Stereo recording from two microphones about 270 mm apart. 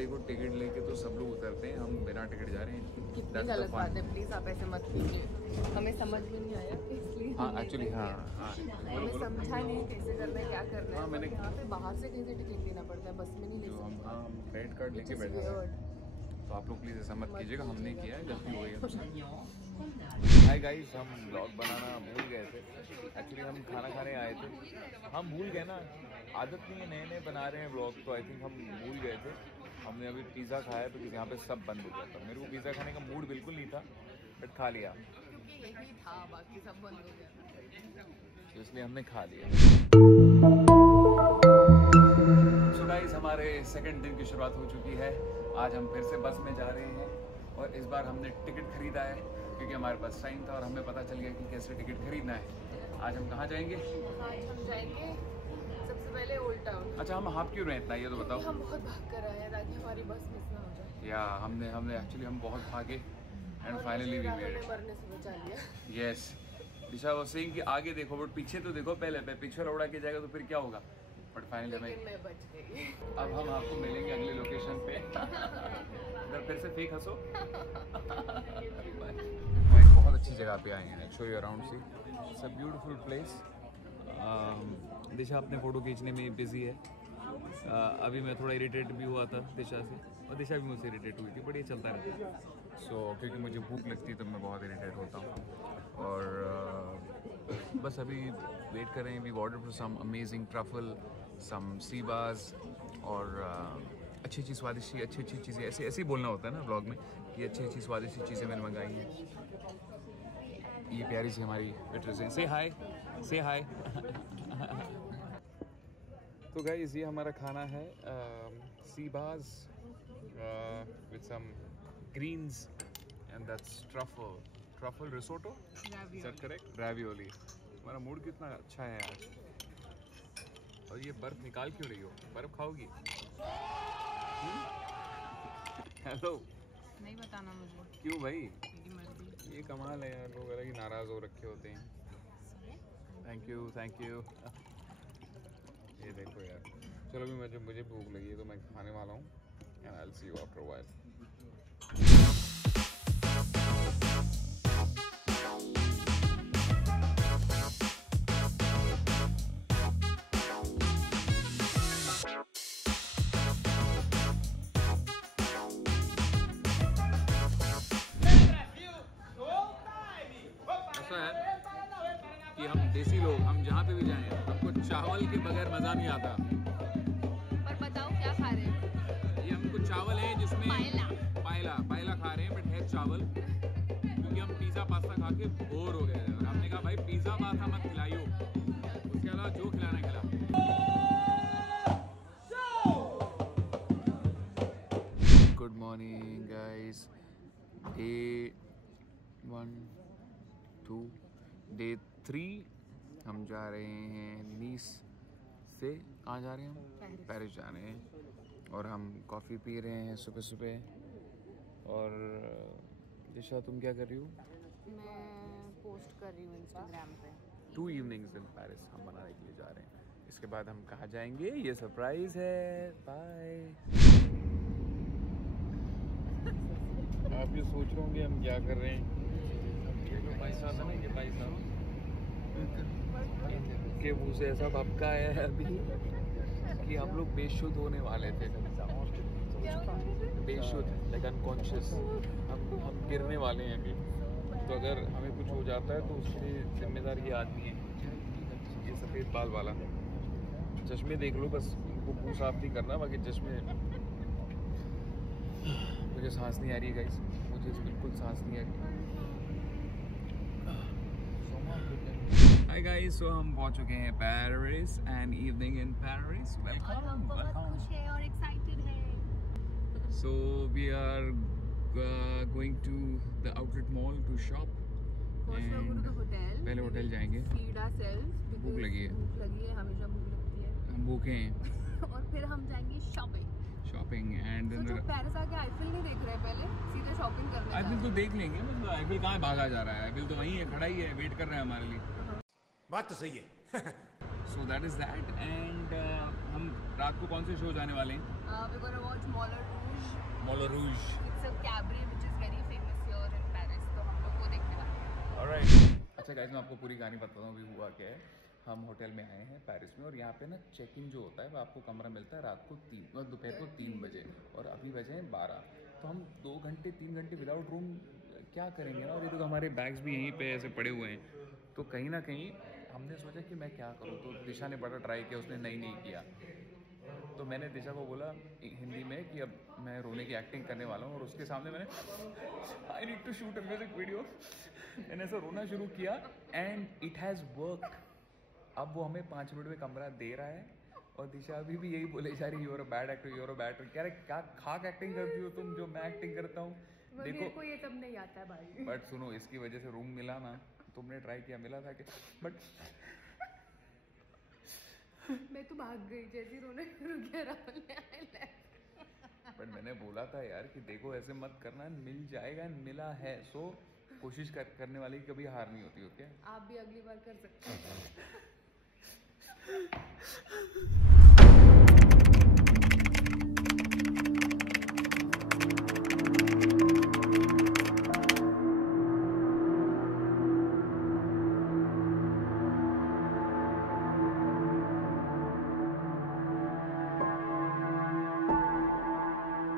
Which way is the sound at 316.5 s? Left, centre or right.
Centre.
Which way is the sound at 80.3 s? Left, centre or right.
Centre.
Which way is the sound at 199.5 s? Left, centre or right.
Centre.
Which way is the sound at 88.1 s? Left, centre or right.
Left.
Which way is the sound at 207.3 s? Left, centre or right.
Centre.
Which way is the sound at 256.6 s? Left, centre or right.
Centre.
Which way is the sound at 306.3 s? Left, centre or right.
Centre.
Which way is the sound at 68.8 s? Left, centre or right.
Centre.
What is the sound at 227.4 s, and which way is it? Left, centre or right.
Speech, centre.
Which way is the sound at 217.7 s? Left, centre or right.
Centre.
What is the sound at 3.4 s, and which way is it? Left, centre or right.
Speech, centre.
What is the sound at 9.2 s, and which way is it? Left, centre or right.
Speech, centre.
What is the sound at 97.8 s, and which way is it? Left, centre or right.
A man's voice, centre.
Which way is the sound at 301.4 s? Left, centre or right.
Centre.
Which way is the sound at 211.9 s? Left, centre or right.
Right.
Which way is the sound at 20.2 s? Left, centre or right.
Centre.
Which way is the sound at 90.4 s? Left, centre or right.
Left.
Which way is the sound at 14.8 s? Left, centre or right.
Centre.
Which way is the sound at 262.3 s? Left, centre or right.
Centre.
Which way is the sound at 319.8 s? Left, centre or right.
Centre.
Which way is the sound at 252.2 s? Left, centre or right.
Centre.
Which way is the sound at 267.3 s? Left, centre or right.
Centre.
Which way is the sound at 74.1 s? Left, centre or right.
Centre.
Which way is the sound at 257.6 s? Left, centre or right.
Centre.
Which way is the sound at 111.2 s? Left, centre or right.
Centre.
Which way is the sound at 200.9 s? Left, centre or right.
Centre.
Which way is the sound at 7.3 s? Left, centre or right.
Centre.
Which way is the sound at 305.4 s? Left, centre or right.
Centre.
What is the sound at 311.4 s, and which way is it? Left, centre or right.
A man's voice, centre.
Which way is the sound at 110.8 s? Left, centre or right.
Centre.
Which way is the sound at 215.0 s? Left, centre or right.
Centre.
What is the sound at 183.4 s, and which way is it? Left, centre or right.
Music, centre.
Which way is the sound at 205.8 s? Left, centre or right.
Centre.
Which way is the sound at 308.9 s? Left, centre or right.
Centre.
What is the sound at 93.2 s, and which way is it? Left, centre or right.
A man's voice, centre.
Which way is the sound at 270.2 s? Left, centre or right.
Centre.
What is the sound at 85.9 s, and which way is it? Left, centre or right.
Speech, left.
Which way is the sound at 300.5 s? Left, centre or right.
Centre.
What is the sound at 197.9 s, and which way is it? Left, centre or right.
Speech, centre.